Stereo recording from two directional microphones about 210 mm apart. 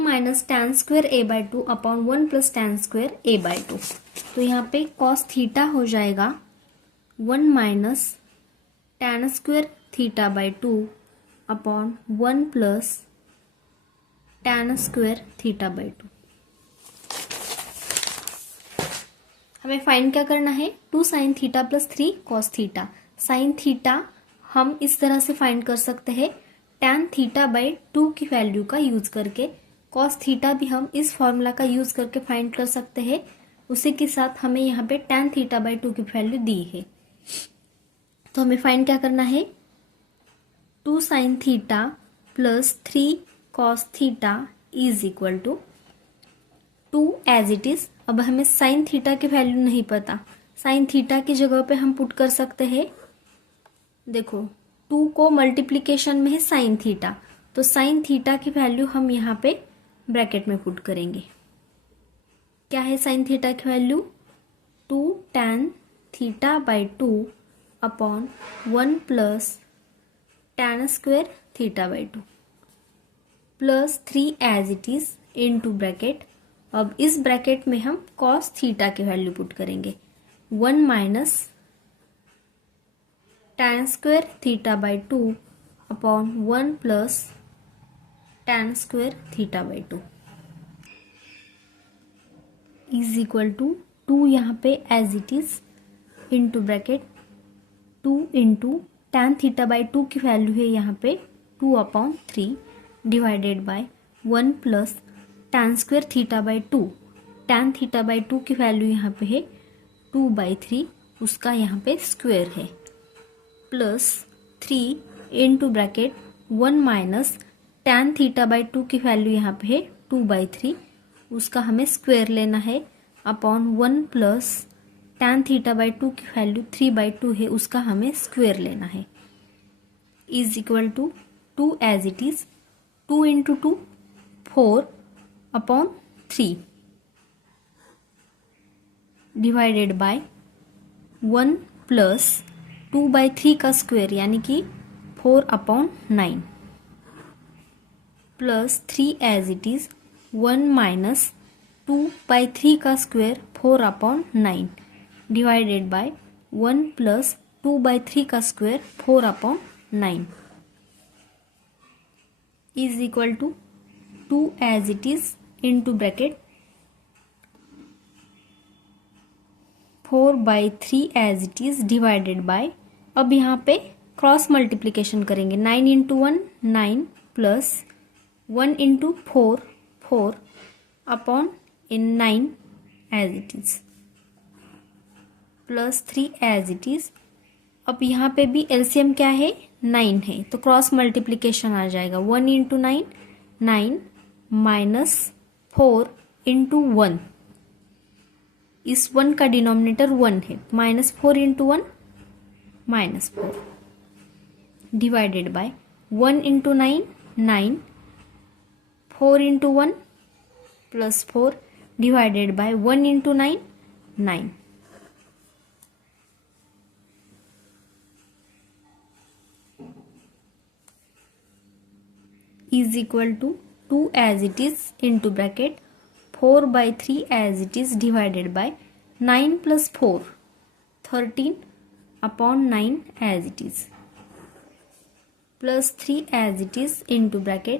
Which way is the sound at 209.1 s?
45° left (ahead or behind).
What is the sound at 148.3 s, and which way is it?
Speech, 45° left (ahead or behind).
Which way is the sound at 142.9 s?
50° left (ahead or behind).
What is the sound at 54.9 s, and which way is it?
A woman's voice, 50° left (ahead or behind).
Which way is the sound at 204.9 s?
40° left (ahead or behind).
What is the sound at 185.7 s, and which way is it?
Speech, 40° left (ahead or behind).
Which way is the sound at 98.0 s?
55° left (ahead or behind).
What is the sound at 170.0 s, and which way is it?
A woman's voice, 40° left (ahead or behind).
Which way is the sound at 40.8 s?
55° left (ahead or behind).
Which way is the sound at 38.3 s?
55° left (ahead or behind).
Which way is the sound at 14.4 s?
45° left (ahead or behind).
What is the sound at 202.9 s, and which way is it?
Speech, 40° left (ahead or behind).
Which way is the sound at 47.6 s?
45° left (ahead or behind).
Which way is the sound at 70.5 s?
50° left (ahead or behind).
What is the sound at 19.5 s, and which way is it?
A woman's voice, 35° left (ahead or behind).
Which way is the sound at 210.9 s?
45° left (ahead or behind).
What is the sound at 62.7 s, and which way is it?
A woman's voice, 50° left (ahead or behind).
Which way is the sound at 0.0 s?
40° left (ahead or behind).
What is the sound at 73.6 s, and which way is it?
Speech, 50° left (ahead or behind).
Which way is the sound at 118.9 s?
50° left (ahead or behind).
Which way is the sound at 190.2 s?
40° left (ahead or behind).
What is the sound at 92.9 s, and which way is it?
Speech, 50° left (ahead or behind).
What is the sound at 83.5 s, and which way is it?
Speech, 50° left (ahead or behind).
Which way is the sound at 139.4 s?
50° left (ahead or behind).